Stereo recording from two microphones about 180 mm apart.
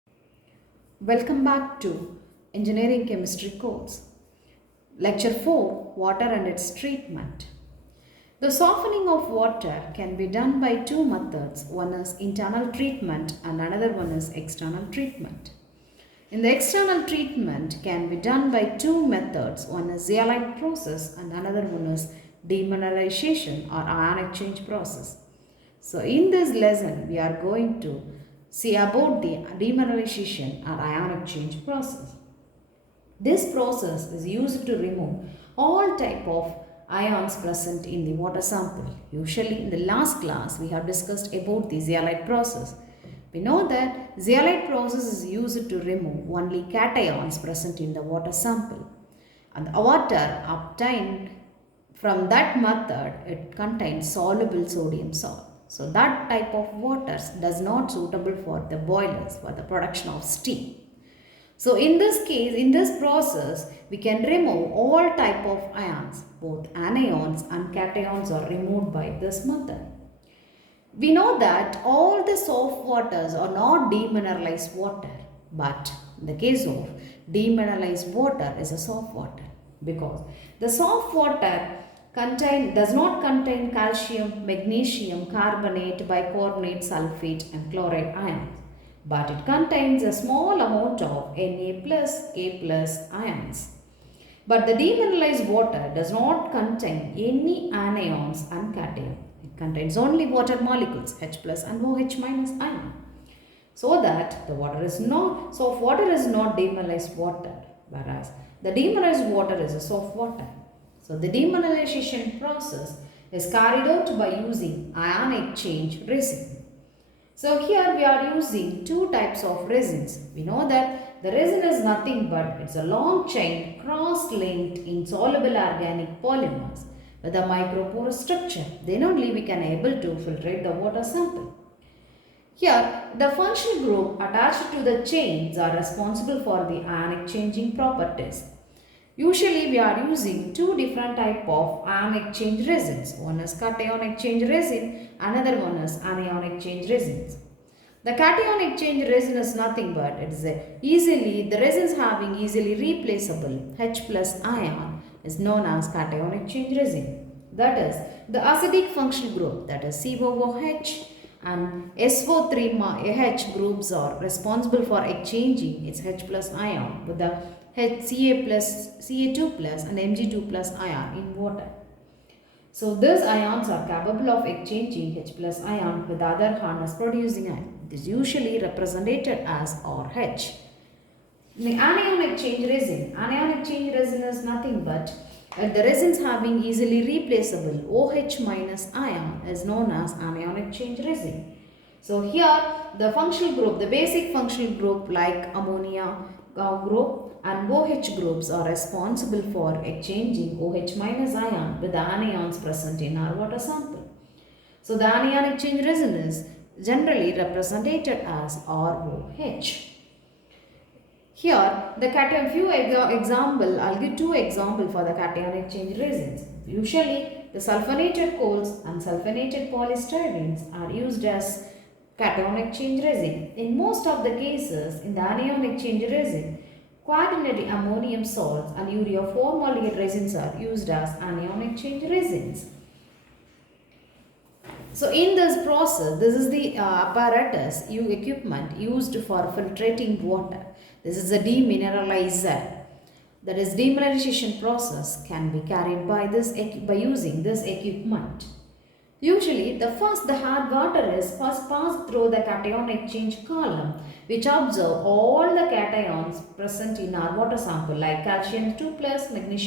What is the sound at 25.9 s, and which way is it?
A woman's voice, 55° right (ahead or behind).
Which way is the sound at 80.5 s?
50° right (ahead or behind).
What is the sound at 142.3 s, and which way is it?
A woman's voice, 55° right (ahead or behind).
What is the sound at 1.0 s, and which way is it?
A woman's voice, 55° right (ahead or behind).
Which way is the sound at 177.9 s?
55° right (ahead or behind).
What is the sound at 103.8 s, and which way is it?
A woman's voice, 50° right (ahead or behind).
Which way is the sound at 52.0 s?
55° right (ahead or behind).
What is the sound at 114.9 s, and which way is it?
A woman's voice, 50° right (ahead or behind).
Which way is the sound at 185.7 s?
55° right (ahead or behind).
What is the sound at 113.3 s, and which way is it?
A woman's voice, 50° right (ahead or behind).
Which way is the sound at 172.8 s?
50° right (ahead or behind).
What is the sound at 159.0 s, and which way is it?
A woman's voice, 55° right (ahead or behind).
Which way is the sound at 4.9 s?
55° right (ahead or behind).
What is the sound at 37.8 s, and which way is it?
A woman's voice, 55° right (ahead or behind).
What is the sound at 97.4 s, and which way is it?
A woman's voice, 50° right (ahead or behind).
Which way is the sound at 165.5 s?
55° right (ahead or behind).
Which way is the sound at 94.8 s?
50° right (ahead or behind).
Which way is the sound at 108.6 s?
50° right (ahead or behind).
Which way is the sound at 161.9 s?
50° right (ahead or behind).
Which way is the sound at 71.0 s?
50° right (ahead or behind).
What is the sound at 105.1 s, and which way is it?
A woman's voice, 50° right (ahead or behind).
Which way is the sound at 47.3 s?
55° right (ahead or behind).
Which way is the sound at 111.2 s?
55° right (ahead or behind).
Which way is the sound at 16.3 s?
55° right (ahead or behind).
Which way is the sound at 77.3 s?
55° right (ahead or behind).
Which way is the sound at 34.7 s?
55° right (ahead or behind).